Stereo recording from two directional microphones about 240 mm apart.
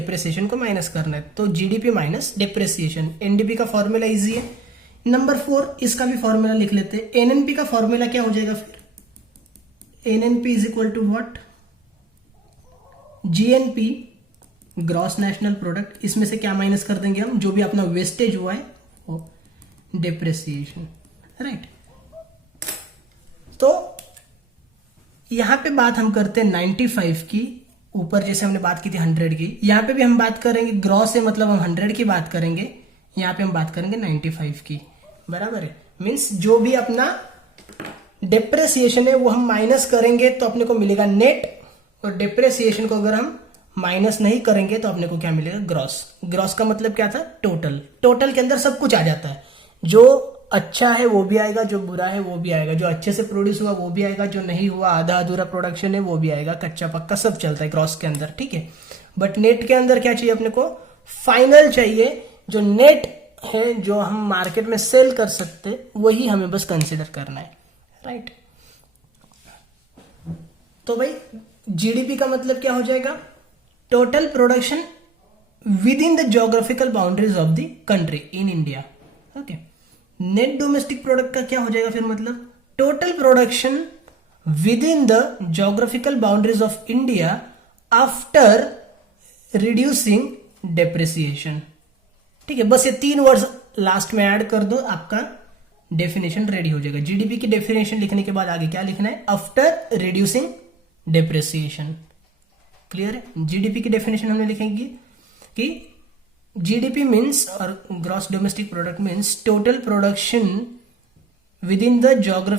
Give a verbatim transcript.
Depreciation को minus करना है, तो जीडीपी माइनस डिप्रेसिएशन। एनडीपी का फॉर्मूला इजी है। नंबर फोर, इसका भी फॉर्मूला लिख लेते हैं। एनएनपी का फॉर्मूला क्या हो जाएगा फिर, NNP is equal to what, GNP gross national product. इसमें से क्या माइनस कर देंगे हम, जो भी अपना वेस्टेज हुआ है वो डिप्रेसिएशन, राइट। तो यहां पे बात हम करते हैं नाइन्टी फाइव की, ऊपर जैसे हमने बात की थी हंड्रेड की, यहां पे भी हम बात करेंगे ग्रॉस से, मतलब हम हंड्रेड की बात करेंगे, यहां पे हम बात करेंगे नाइन्टी फाइव की, बराबर है। मींस जो भी अपना डिप्रेसिएशन है वो हम माइनस करेंगे तो अपने को मिलेगा नेट, और डिप्रेसिएशन को अगर हम माइनस नहीं करेंगे तो अपने को क्या मिलेगा, ग्रॉस। ग्रॉस का मतलब क्या था, टोटल। टोटल के अंदर सब कुछ आ जाता है, जो अच्छा है वो भी आएगा, जो बुरा है वो भी आएगा, जो अच्छे से प्रोड्यूस हुआ वो भी आएगा, जो नहीं हुआ आधा अधूरा प्रोडक्शन है वो भी आएगा, कच्चा पक्का सब चलता है ग्रॉस के अंदर, ठीक है। बट नेट के अंदर क्या चाहिए अपने को, फाइनल चाहिए, जो नेट है जो हम मार्केट में सेल कर सकते वही हमें बस कंसिडर करना है, राइट। तो भाई जीडीपी का मतलब क्या हो जाएगा, total production with in the geographical boundaries of the country in India, okay. Net domestic product का क्या हो जाएगा फिर, मतलब total production with in the geographical boundaries of India after reducing depreciation, ठीक है। बस ये तीन वर्ड्स लास्ट में ऐड कर दो, आपका डेफिनेशन रेडी हो जाएगा। जीडीपी की डेफिनेशन लिखने के बाद आगे क्या लिखना है, आफ्टर रिड्यूसिंग डेप्रिसिएशन, क्लियर है। जीडीपी की डेफिनेशन हमने लिखेंगे कि जीडीपी मीन्स, और gross domestic product means total production with in the geography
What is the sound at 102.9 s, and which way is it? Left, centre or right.
Speech, right.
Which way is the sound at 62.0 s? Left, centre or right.
Centre.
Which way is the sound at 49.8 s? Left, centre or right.
Centre.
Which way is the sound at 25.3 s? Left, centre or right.
Right.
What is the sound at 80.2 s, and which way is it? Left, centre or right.
Speech, right.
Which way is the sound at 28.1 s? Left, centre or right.
Right.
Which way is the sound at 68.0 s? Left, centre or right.
Right.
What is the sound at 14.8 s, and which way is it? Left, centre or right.
Speech, right.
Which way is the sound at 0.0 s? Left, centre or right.
Right.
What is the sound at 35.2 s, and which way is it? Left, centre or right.
Speech, right.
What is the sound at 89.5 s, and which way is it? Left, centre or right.
Speech, right.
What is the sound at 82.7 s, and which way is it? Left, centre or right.
Speech, right.